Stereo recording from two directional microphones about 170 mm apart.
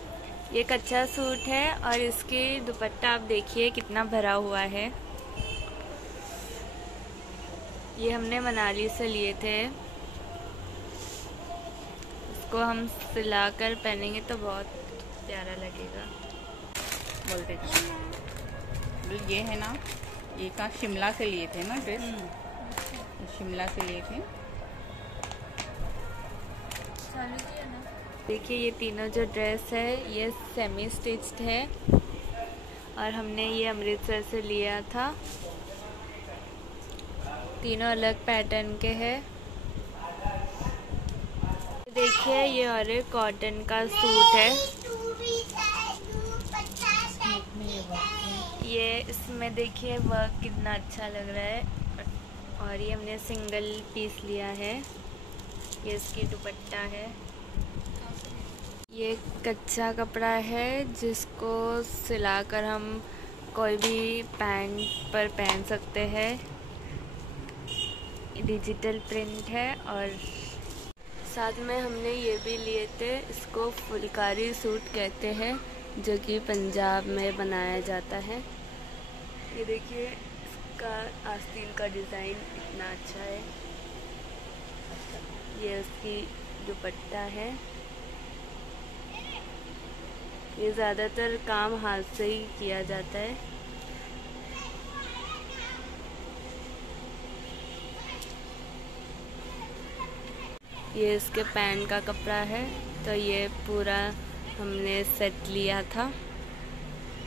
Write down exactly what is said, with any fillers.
ये कच्चा सूट है और इसके दुपट्टा आप देखिए कितना भरा हुआ है। ये हमने मनाली से लिए थे। इसको हम सिलाकर पहनेंगे तो बहुत प्यारा लगेगा। बोलते ये है ना, ये का शिमला से लिए थे ना ड्रेस, शिमला से लिए थे। देखिए ये तीनों जो ड्रेस है ये सेमी स्टिच्ड है और हमने ये अमृतसर से लिया था। तीनों अलग पैटर्न के हैं। देखिए ये और एक कॉटन का सूट है। ये इसमें देखिए वर्क कितना अच्छा लग रहा है और ये हमने सिंगल पीस लिया है। ये इसकी दुपट्टा है। ये कच्चा कपड़ा है जिसको सिलाकर हम कोई भी पैंट पर पहन सकते हैं। डिजिटल प्रिंट है और साथ में हमने ये भी लिए थे। इसको फुलकारी सूट कहते हैं जो कि पंजाब में बनाया जाता है। ये देखिए इसका आस्तीन का डिज़ाइन इतना अच्छा है। ये उसकी दुपट्टा है। ये ज़्यादातर काम हाथ से ही किया जाता है। ये इसके पैंट का कपड़ा है। तो ये पूरा हमने सेट लिया था।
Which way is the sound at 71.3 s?
5° left (ahead or behind).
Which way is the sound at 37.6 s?
20° left (ahead or behind).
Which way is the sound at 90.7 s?
15° left (ahead or behind).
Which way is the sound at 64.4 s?
5° left (ahead or behind).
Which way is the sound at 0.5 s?
5° left (ahead or behind).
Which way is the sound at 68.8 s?
Centre (ahead or behind).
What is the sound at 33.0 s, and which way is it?
Speech, 5° left (ahead or behind).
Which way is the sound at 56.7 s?
10° left (ahead or behind).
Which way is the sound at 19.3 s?
Centre (ahead or behind).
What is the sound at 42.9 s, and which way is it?
Speech, centre (ahead or behind).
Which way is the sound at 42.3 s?
Centre (ahead or behind).